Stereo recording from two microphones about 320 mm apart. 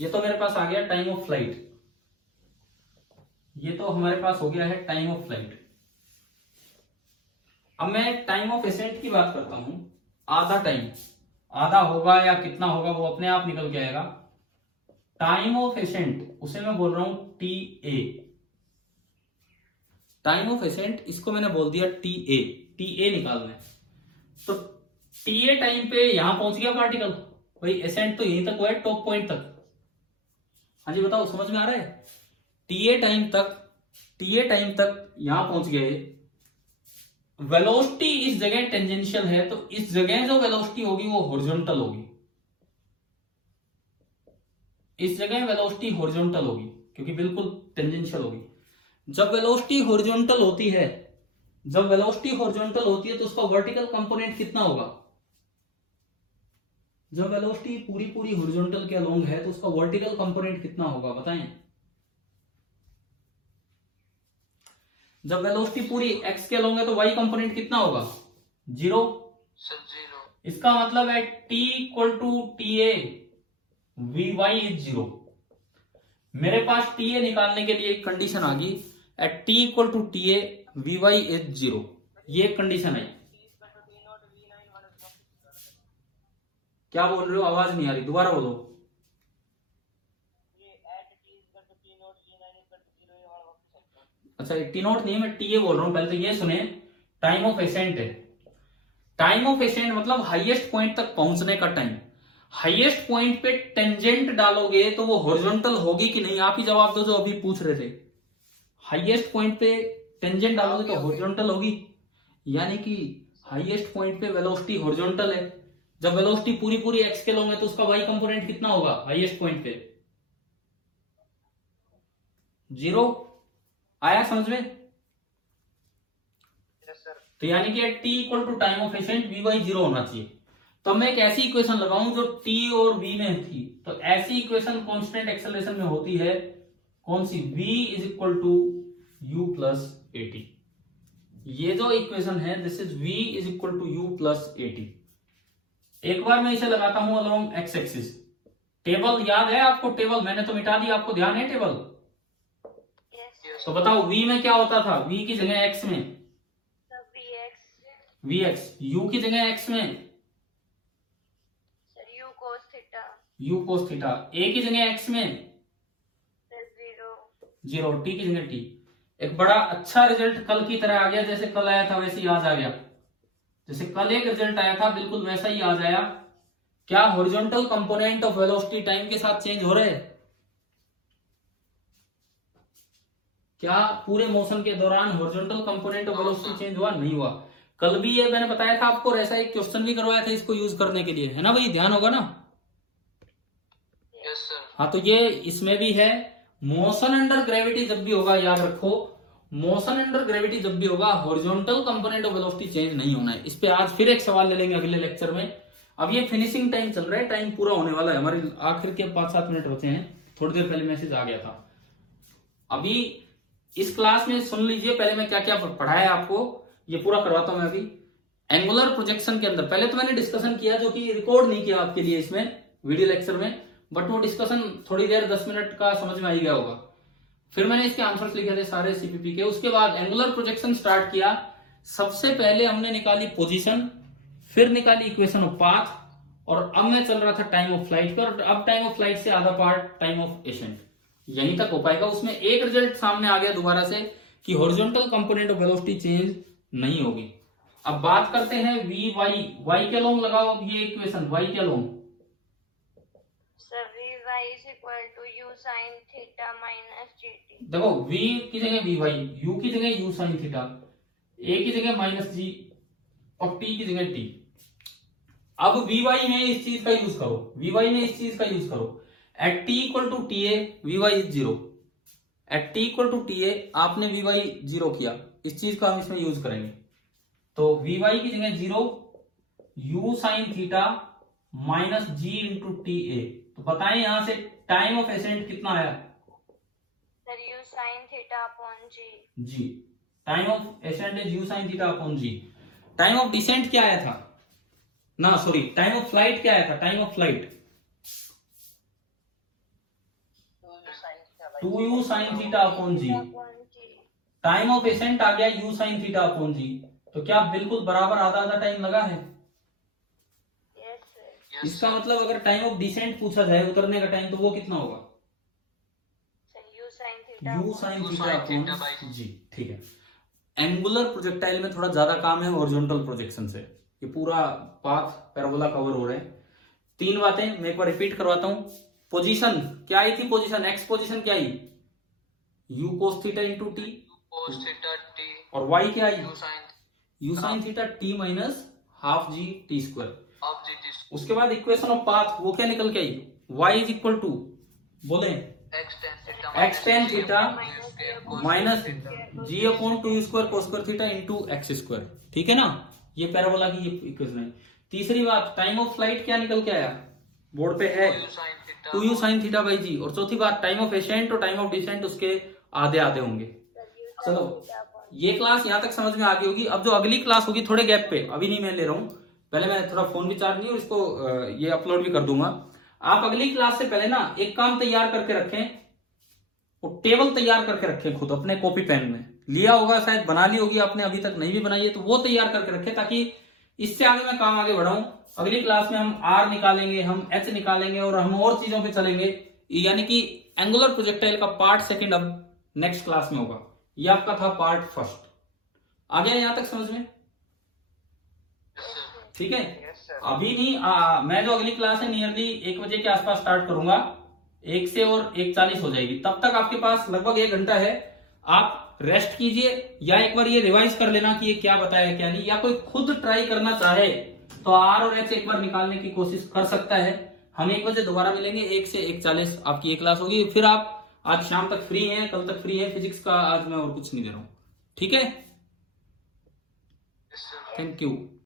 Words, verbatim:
ये तो मेरे पास आ गया टाइम ऑफ फ्लाइट, ये तो हमारे पास हो गया है टाइम ऑफ फ्लाइट। अब मैं टाइम ऑफ एसेंट की बात करता हूं। आधा टाइम, आधा होगा या कितना होगा वो अपने आप निकल के आएगा। टाइम ऑफ एसेंट उसे मैं बोल रहा हूं T A. Time of accent इसको मैंने बोल दिया टी ए। टी ए निकालना है तो टी ए टाइम पे यहां पहुंच गया पार्टिकल, भाई एसेंट तो यहीं तक हुआ है, टॉप पॉइंट तक। हाँ जी बताओ, समझ में आ रहा है? टी ए टाइम तक, टी ए टाइम तक यहां पहुंच गए। वेलोसिटी इस जगह टेंजेंशियल है तो इस जगह जो वेलोसिटी होगी वो हॉरिजॉन्टल होगी। इस जगह वेलोसिटी हॉरिजॉन्टल होगी क्योंकि बिल्कुल टेंजेंशियल होगी। जब वेलोसिटी हॉरिजॉन्टल होती है, जब वेलोसिटी हॉरिजॉन्टल होती है तो उसका वर्टिकल कंपोनेंट कितना होगा? जब वेलोसिटी पूरी पूरी हॉरिजॉन्टल के अलोंग है तो उसका वर्टिकल कंपोनेंट कितना होगा बताएं? जब वेलोसिटी पूरी एक्स के अलोंग है तो वाई कंपोनेंट कितना होगा? जीरो। जीरो। इसका मतलब है T equal to T A V Y is zero. मेरे पास टी ए निकालने के लिए एक कंडीशन आ गई, at T equal to T A V Y is zero. ये कंडीशन है। क्या बोल रहे हो? आवाज नहीं आ रही, दोबारा बोलो। अच्छा, टी नोट नहीं, मैं टी ए बोल रहा हूं। पहले तो ये सुने, टाइम ऑफ एसेंट है। टाइम ऑफ एसेंट मतलब हाईएस्ट पॉइंट तक पहुंचने का टाइम। हाईएस्ट पॉइंट पे टेंजेंट डालोगे तो वो हॉरिजॉन्टल होगी कि नहीं? आप ही जवाब दो जो अभी पूछ रहे थे। हाईएस्ट पॉइंट पे टेंजेंट डालोगे तो हॉरिजॉन्टल होगी, यानी कि हाईएस्ट पॉइंट पे वेलोसिटी हॉरिजॉन्टल है। जब वेलोसिटी पूरी पूरी एक्स के लॉन्ग है तो उसका वाई कंपोनेंट कितना होगा हाईएस्ट पॉइंट पे? जीरो। आया समझ में? yes, sir. तो यानी कि T equal to time of accent we Y zero होना चाहिए। तो मैं एक ऐसी इक्वेशन लगाऊं जो टी और वी में थी। तो ऐसी इक्वेशन कांस्टेंट एक्सेलरेशन में होती है कौन सी? v is equal to you plus eighty. ये जो इक्वेशन है this is v is equal to you plus eighty. एक बार मैं इसे लगाता हूं अलोंग एक्स एक्सिस। टेबल याद है आपको? टेबल मैंने तो मिटा दी, आपको ध्यान है टेबल? yes. तो बताओ v में क्या होता था? v की जगह x में vx, u की जगह x में u cos theta, u cos theta, a की जगह x में जीरो, जीरो, t की जगह t। एक बड़ा अच्छा रिजल्ट कल की तरह आ गया, जैसे कल आया था वैसे ही आज आ गया। जैसे कल एक रिजल्ट आया था बिल्कुल वैसा ही आज आया। क्या horizontal component of velocity time के साथ चेंज हो रहे हैं? क्या पूरे मोशन के दौरान horizontal component of velocity change हुआ? नहीं हुआ। कल भी ये मैंने बताया था आपको, ऐसा एक क्वेश्चन भी करवाया था इसको यूज करने के लिए, है ना भाई? ध्यान होगा ना? Yes sir. हाँ, तो ये इसमें भी है। मोशन अंडर ग्रेविटी जब भी होगा, याद रखो, मोशन अंडर ग्रेविटी जब भी होगा horizontal component of velocity change नहीं होना है। इस पे आज फिर एक सवाल ले लेंगे अगले लेक्चर में। अब ये फिनिशिंग टाइम चल रहा है, टाइम पूरा होने वाला है, हमारे आखिर के पांच सात मिनट बचे हैं। थोड़ी देर पहले मैसेज आ गया था। अभी इस क्लास में सुन लीजिए पहले मैं क्या क्या पढ़ाया आपको, ये पूरा करवाता हूं मैं अभी। एंगुलर प्रोजेक्शन के अंदर पहले तो मैंने डिस्कशन किया, जो कि रिकॉर्ड नहीं किया आपके लिए इसमें वीडियो लेक्चर में, बट वो डिस्कशन थोड़ी देर दस मिनट का समझ में आ ही गया होगा। फिर मैंने इसके आंसर्स लिखे थे सारे सीपीपी के। उसके बाद एंगुलर प्रोजेक्शन स्टार्ट किया। सबसे पहले हमने निकाली पोजीशन, फिर निकाली इक्वेशन ऑफ पाथ, और अब मैं चल रहा था टाइम ऑफ फ्लाइट पर। अब टाइम ऑफ फ्लाइट से आधा पार्ट टाइम ऑफ एसेंट, यहीं तक हो पाएगा। उसमें एक रिजल्ट सामने आ गया दोबारा से कि horizontal component of velocity change नहीं होगी। अब बात करते हैं वी वाई, वाई के लॉन्ग लगाओ ये इक्वेशन, वाई के long sir we Y is equal to you sin theta minus GT. देखो v की जगह वी वाई, u की जगह u sin थीटा, a की जगह माइनस जी और t की जगह t। अब वी वाई में इस चीज का यूज करो, वी वाई में इस चीज का यूज करो। Eight t equal to T A V Y is zero, eight t equal to T A आपने वी वाई जीरो किया, इस चीज का हम इसमें यूज करेंगे। तो वी वाई की जगह zero, u sin theta minus ji into T A. तो बताएं यहां से टाइम ऑफ एसेंट कितना आया sir? u sin theta upon ji. Ji, time of accent is u sin theta upon ji. Time of decent क्या आया था ना, सॉरी टाइम ऑफ फ्लाइट क्या आया था? Time of flight to you sin theta upon ji. Time of accent आ गया u sin theta upon जी। तो क्या बिल्कुल बराबर आधा आधा टाइम लगा है? yes, yes, इसका मतलब अगर टाइम ऑफ डिसेंट पूछा जाए, उतरने का टाइम, तो वो कितना होगा? u sin थीटा अपॉन जी। ठीक है, एंगुलर प्रोजेक्टाइल में थोड़ा ज्यादा काम है हॉरिजॉन्टल प्रोजेक्शन से। ये पूरा पाथ पैराबोला कवर हो रहे हैं। तीन बातें मैं एक बार रिपीट करवाता हूं। पोजीशन क्या आई थी? पोजीशन एक्स पोजीशन क्या आई? u cos theta into T, और y क्या आई? u sin theta t minus half G T square. उसके बाद इक्वेशन ऑफ पाथ वो क्या निकल के आई? y इज इक्वल टू, बोले x tan थीटा माइनस जी upon two square cos square theta into x square. ठीक है ना, ये पैराबोला की ये इक्वेशन है। तीसरी बात, टाइम ऑफ फ्लाइट क्या निकल के आया? बोर्ड पे है to you sine theta by जी। और चौथी बात, टाइम ऑफ एसेंट और टाइम ऑफ डिसेंट उसके आधे आधे होंगे। चलो ये क्लास यहाँ तक समझ में आ गई होगी। अब जो अगली क्लास होगी थोड़े गैप पे, अभी नहीं मैं ले रहा हूँ, पहले मैं थोड़ा फोन भी चार्ज नहीं और इसको ये अपलोड भी कर दूंगा। आप अगली क्लास से पहले ना एक काम तैयार करके रखें, वो टेबल तैयार करके रखें खुद अपने कॉपी पेन में। लिया होगा शायद, बना ली होगी आपने, अभी तक नहीं भी बनाई है तो वो तैयार करके रखें, ताकि इससे आगे मैं काम आगे बढ़ाऊं। अगली क्लास में हम आर निकालेंगे, हम एच निकालेंगे और हम और चीजों पे चलेंगे। यानी कि एंगुलर प्रोजेक्टाइल का पार्ट सेकंड अब नेक्स्ट क्लास में होगा। ये आपका था पार्ट फर्स्ट। आ गया यहां तक समझ में? ठीक है, अभी नहीं आ, मैं जो अगली क्लास है नियरली एक बजे के आसपास स्टार्ट करूंगा, एक से और एक चालीस हो जाएगी। तब तक आपके पास लगभग एक घंटा है। आप रेस्ट कीजिए या एक बार ये रिवाइज कर लेना कि ये क्या बताया क्या नहीं, या कोई खुद ट्राई करना चाहे तो आर और एच एक बार निकालने की कोशिश कर सकता है। हम एक बजे दोबारा मिलेंगे, एक से एक चालीस आपकी एक क्लास होगी। फिर आप आज शाम तक फ्री हैं, कल तक फ्री है। फिजिक्स का आज मैं और कुछ नहीं दे रहा हूं। ठीक है, थैंक यू।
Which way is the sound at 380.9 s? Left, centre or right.
Centre.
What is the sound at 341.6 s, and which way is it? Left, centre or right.
Speech, centre.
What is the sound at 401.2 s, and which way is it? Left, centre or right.
A man's voice, centre.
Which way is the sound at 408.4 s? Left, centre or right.
Centre.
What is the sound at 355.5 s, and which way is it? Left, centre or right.
Speech, centre.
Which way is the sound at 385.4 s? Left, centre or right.
Centre.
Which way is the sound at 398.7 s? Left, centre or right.
Centre.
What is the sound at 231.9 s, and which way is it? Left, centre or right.
Speech, centre.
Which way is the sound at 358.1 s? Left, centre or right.
Centre.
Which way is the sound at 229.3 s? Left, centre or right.
Centre.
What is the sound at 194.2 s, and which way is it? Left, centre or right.
A man's voice, centre.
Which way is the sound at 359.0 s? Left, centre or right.
Centre.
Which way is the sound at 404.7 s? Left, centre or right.
Centre.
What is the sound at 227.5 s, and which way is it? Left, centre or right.
A man's voice, centre.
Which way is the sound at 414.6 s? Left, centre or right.
Centre.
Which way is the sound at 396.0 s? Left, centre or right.
Centre.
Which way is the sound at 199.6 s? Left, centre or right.
Centre.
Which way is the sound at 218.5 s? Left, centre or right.
Centre.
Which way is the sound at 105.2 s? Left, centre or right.
Centre.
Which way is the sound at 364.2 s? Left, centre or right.
Centre.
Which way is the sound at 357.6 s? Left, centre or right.
Centre.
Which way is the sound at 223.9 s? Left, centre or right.
Centre.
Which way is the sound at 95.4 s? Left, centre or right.
Centre.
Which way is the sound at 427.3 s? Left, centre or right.
Centre.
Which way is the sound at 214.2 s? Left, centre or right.
Centre.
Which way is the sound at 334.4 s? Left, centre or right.
Centre.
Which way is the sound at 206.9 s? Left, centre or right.
Centre.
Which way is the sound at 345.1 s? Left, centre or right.
Centre.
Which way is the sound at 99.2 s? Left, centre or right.
Centre.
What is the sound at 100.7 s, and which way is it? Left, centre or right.
A man's voice, centre.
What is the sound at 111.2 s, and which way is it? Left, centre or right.
A man's voice, centre.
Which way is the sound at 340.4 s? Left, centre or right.
Centre.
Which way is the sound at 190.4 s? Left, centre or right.
Centre.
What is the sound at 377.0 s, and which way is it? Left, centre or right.
A man's voice, centre.